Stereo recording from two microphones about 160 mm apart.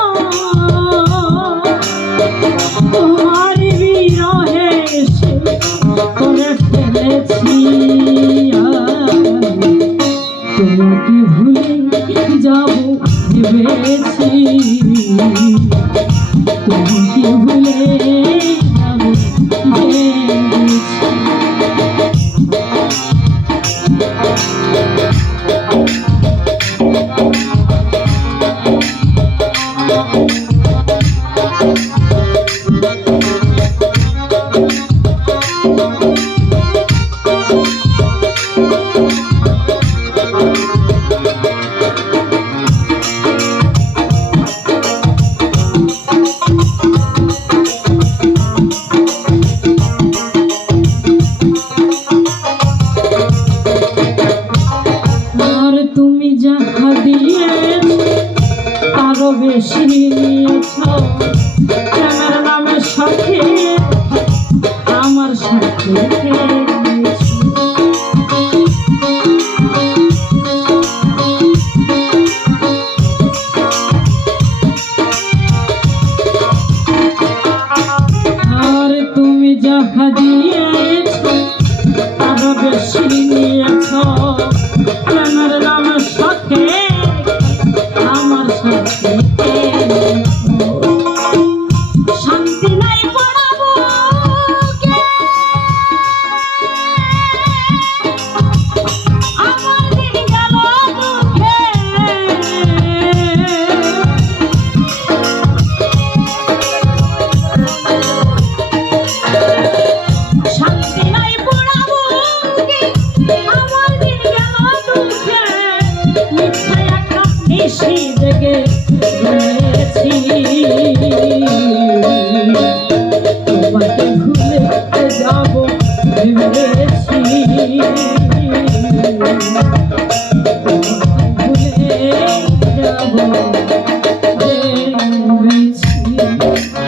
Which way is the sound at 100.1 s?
40° right (ahead or behind).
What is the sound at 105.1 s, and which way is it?
Music, 20° right (ahead or behind).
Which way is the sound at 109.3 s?
10° left (ahead or behind).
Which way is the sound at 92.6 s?
30° right (ahead or behind).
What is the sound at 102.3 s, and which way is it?
Music, centre (ahead or behind).